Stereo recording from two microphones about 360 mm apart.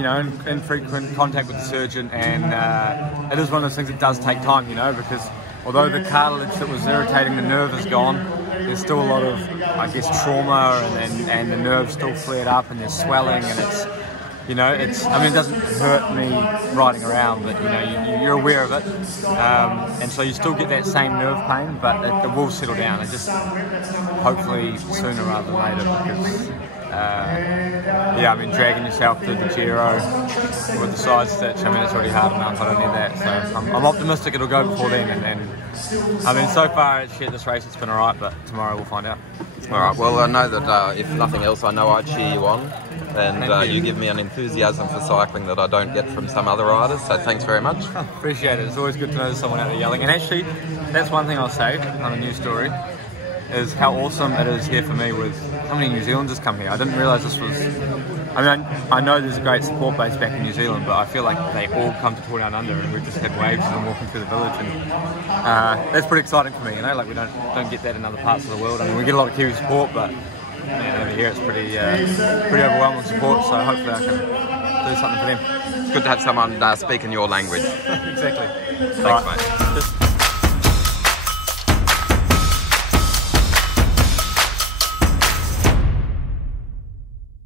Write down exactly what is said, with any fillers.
You know, in, in frequent contact with the surgeon, and uh, it is one of those things that does take time, you know, because although the cartilage that was irritating the nerve is gone, there's still a lot of, I guess, trauma, and, and, and the nerve's still flared up, and there's swelling, and it's, you know, it's, I mean, it doesn't hurt me riding around, but, you know, you, you're aware of it, um, and so you still get that same nerve pain, but it, it will settle down, it just, hopefully sooner rather than later, because, uh, yeah, I mean, dragging yourself to the Giro with the side stitch, I mean, it's already hard enough, I don't need that, so I'm, I'm optimistic it'll go before then, and, and I mean, so far, shit, this race, it's been alright, but tomorrow we'll find out. Alright, well, I know that uh, if nothing else, I know I cheer you on, and uh, you. you give me an enthusiasm for cycling that I don't get from some other riders, so thanks very much. Appreciate it, it's always good to know there's someone out there yelling, and actually, that's one thing I'll say on a news story, is how awesome it is here for me with how many New Zealanders come here. I didn't realise this was, I mean, I, I know there's a great support base back in New Zealand, but I feel like they all come to Tour Down Under, and we've just had waves of them walking through the village, and uh, that's pretty exciting for me, you know, like we don't don't get that in other parts of the world. I mean, we get a lot of Kiwi support, but man, over here it's pretty, uh, pretty overwhelming support, so hopefully I can do something for them. It's good to have someone uh, speak in your language. Exactly. Thanks, right, mate. Just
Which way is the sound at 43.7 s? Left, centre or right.
Centre.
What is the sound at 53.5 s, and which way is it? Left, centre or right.
Speech, centre.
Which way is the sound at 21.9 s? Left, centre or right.
Centre.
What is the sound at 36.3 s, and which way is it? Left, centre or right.
Speech, centre.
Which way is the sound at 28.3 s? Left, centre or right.
Centre.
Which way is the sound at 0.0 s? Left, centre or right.
Centre.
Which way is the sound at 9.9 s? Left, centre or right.
Centre.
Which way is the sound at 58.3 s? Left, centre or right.
Centre.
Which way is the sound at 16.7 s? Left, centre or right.
Centre.